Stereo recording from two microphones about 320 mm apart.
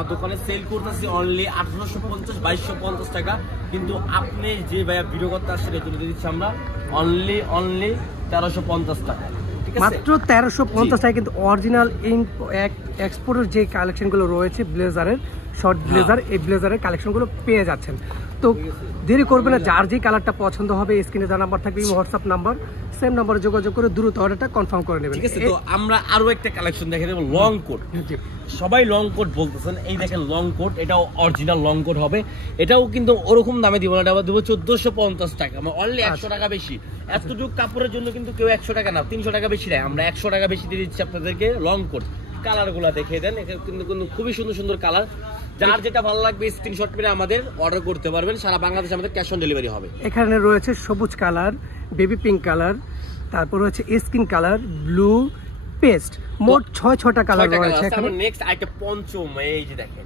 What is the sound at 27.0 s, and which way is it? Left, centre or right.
Speech, centre.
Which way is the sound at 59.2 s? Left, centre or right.
Centre.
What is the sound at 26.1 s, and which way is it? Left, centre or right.
Speech, centre.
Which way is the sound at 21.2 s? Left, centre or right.
Left.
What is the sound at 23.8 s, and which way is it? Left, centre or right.
Speech, left.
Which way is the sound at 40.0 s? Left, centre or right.
Right.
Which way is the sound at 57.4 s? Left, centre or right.
Right.